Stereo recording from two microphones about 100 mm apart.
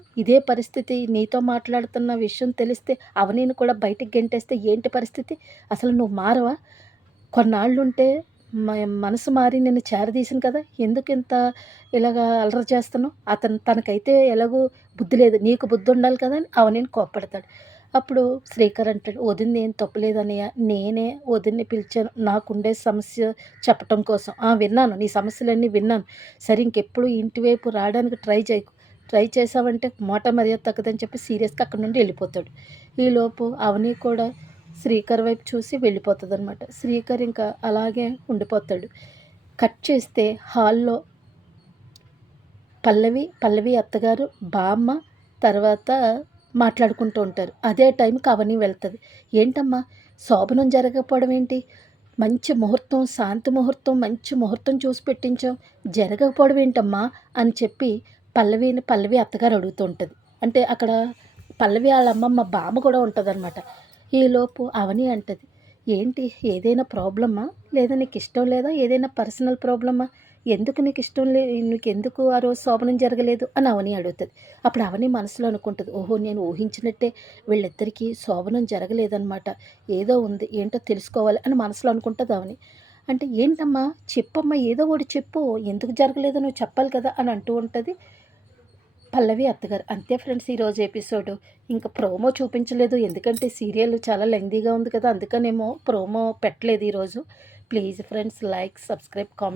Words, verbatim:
ఇదే పరిస్థితి నీతో మాట్లాడుతున్న విషయం తెలిస్తే అవనీని కూడా బయటికి గెంటేస్తే ఏంటి పరిస్థితి? అసలు నువ్వు మారవా? కొన్నాళ్ళుంటే మనసు మారి నిన్ను చేరదీసాను కదా, ఎందుకు ఇంత ఇలాగా అలరి చేస్తున్నావు? అతను తనకైతే ఎలాగో బుద్ధి లేదు, నీకు బుద్ధి ఉండాలి కదా అని అవనీని కోప్పడతాడు. అప్పుడు శ్రీకర్ అంటాడు, వదిన ఏం తప్పులేదన్నయ్య, నేనే వదిన్ని పిలిచాను నాకుండే సమస్య చెప్పటం కోసం. విన్నాను, నీ సమస్యలన్నీ విన్నాను. సరే ఇంకెప్పుడు ఇంటి వైపు రావడానికి ట్రై చేయకు, ట్రై చేసావంటే మోట మర్యాద తగ్గదని చెప్పి సీరియస్గా అక్కడి నుండి వెళ్ళిపోతాడు. ఈలోపు అవని కూడా శ్రీకర్ వైపు చూసి వెళ్ళిపోతుంది అనమాట. శ్రీకర్ ఇంకా అలాగే ఉండిపోతాడు. కట్ చేస్తే హాల్లో పల్లవి పల్లవి అత్తగారు బామ్మ తర్వాత మాట్లాడుకుంటూ ఉంటారు. అదే టైంకి అవని వెళ్తుంది. ఏంటమ్మా శోభనం జరగకపోవడం ఏంటి? మంచి ముహూర్తం, శాంతి ముహూర్తం, మంచి ముహూర్తం చూసి పెట్టించాం, జరగకపోవడం ఏంటమ్మా అని చెప్పి పల్లవిని పల్లవి అత్తగారు అడుగుతూ ఉంటుంది. అంటే అక్కడ పల్లవి వాళ్ళ అమ్మమ్మ బామ్మ కూడా ఉంటుంది అనమాట. ఈలోపు అవని అంటది, ఏంటి ఏదైనా ప్రాబ్లమ్మా, లేదా నీకు ఇష్టం లేదా, ఏదైనా పర్సనల్ ప్రాబ్లమ్మా, ఎందుకు నీకు ఇష్టం లే నీకు ఎందుకు ఆ రోజు శోభనం జరగలేదు అని అవని అడుగుతుంది. అప్పుడు అవని మనసులో అనుకుంటుంది, ఓహో నేను ఊహించినట్టే వీళ్ళిద్దరికీ శోభనం జరగలేదన్నమాట, ఏదో ఉంది ఏంటో తెలుసుకోవాలి అని మనసులో అనుకుంటుంది అవని. అంటే ఏంటమ్మా చెప్పమ్మా, ఏదో ఒకటి చెప్పు, ఎందుకు జరగలేదో నువ్వు చెప్పాలి కదా అని అంటూ ఉంటుంది పల్లవి అత్తగారు. అంతే ఫ్రెండ్స్ ఈరోజు ఎపిసోడు. ఇంకా ప్రోమో చూపించలేదు, ఎందుకంటే సీరియల్ చాలా లెందీగా ఉంది కదా, అందుకనేమో ప్రోమో పెట్టలేదు ఈరోజు. Please friends like, subscribe, comment.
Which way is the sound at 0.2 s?
30° right (ahead or behind).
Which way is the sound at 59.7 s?
45° right (ahead or behind).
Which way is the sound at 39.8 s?
30° right (ahead or behind).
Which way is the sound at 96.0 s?
20° right (ahead or behind).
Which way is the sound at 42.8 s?
35° right (ahead or behind).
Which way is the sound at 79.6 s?
35° right (ahead or behind).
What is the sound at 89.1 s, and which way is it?
A woman's voice, 25° right (ahead or behind).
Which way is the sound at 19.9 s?
30° right (ahead or behind).